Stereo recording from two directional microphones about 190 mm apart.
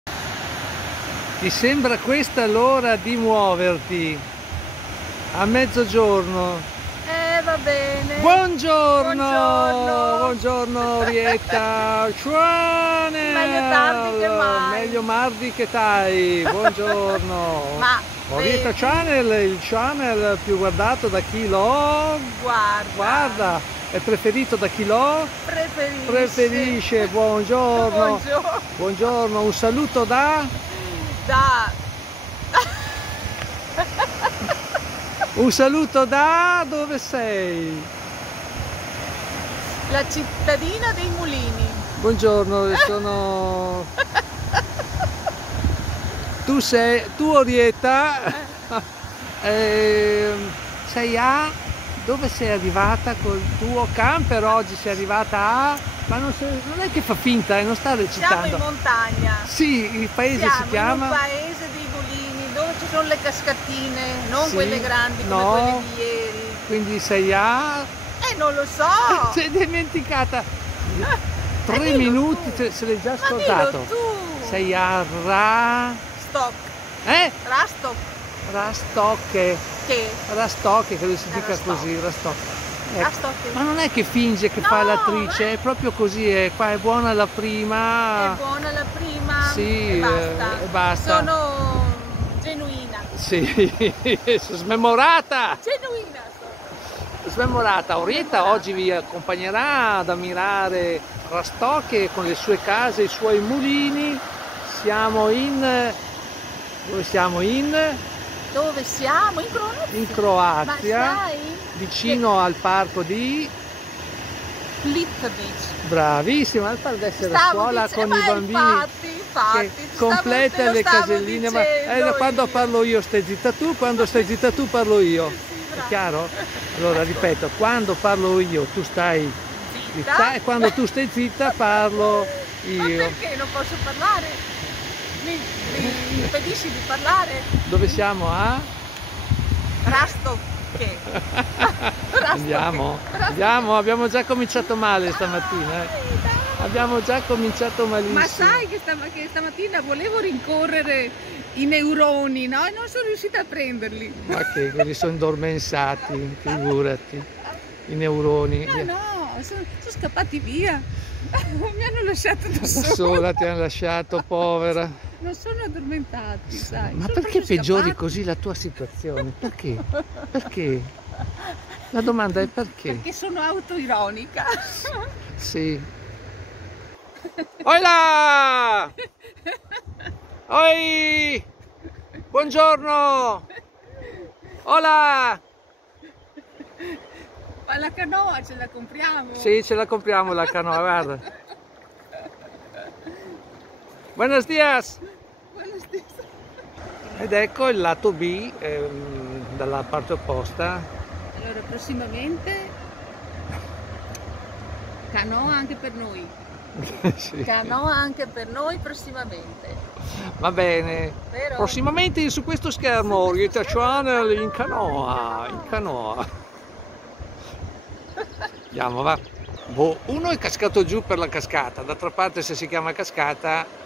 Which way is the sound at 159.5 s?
50° right (ahead or behind).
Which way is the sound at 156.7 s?
Centre (ahead or behind).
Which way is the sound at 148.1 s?
55° right (ahead or behind).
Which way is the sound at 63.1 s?
Centre (ahead or behind).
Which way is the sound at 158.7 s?
35° right (ahead or behind).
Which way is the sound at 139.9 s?
Centre (ahead or behind).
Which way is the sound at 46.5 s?
Centre (ahead or behind).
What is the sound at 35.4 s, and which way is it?
Speech, centre (ahead or behind).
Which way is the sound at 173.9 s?
30° left (ahead or behind).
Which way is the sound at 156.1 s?
40° right (ahead or behind).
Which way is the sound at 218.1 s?
5° right (ahead or behind).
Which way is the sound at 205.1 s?
55° left (ahead or behind).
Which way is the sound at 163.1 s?
Centre (ahead or behind).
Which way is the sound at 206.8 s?
10° left (ahead or behind).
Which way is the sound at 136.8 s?
Centre (ahead or behind).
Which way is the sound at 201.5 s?
45° left (ahead or behind).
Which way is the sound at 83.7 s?
Centre (ahead or behind).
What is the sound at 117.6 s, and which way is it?
Speech, 10° left (ahead or behind).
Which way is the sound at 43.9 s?
Centre (ahead or behind).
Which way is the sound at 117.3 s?
5° right (ahead or behind).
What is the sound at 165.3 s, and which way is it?
Speech, 50° right (ahead or behind).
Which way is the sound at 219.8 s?
Centre (ahead or behind).